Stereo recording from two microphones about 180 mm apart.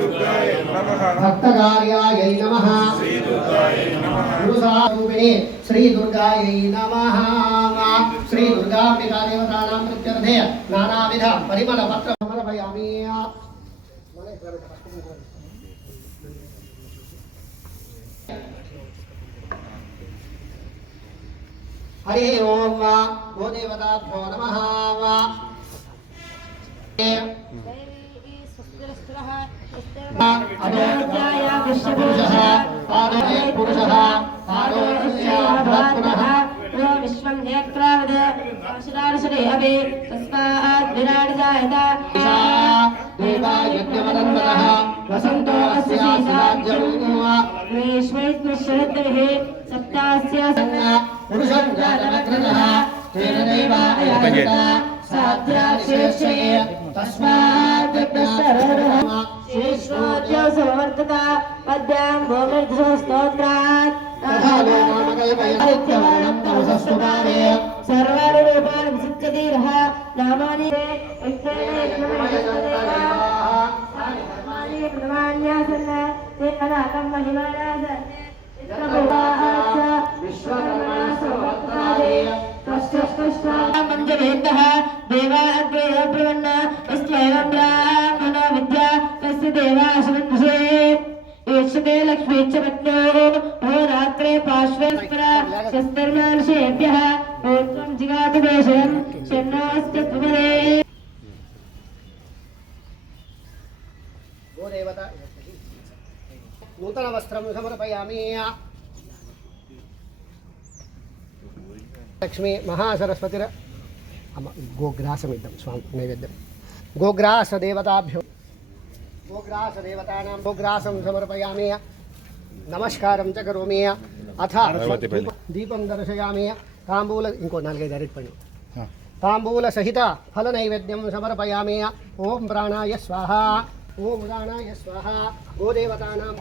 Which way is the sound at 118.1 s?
65° right (ahead or behind).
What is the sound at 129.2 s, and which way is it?
A man's voice, centre (ahead or behind).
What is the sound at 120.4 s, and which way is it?
Speech, 15° left (ahead or behind).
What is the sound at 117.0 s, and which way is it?
Speech, 25° left (ahead or behind).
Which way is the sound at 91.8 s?
35° right (ahead or behind).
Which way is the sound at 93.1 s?
35° right (ahead or behind).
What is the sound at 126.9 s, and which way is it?
Speech, 5° left (ahead or behind).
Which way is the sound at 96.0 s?
40° right (ahead or behind).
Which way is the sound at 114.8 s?
Centre (ahead or behind).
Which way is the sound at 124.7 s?
30° right (ahead or behind).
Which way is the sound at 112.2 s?
Centre (ahead or behind).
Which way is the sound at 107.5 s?
5° left (ahead or behind).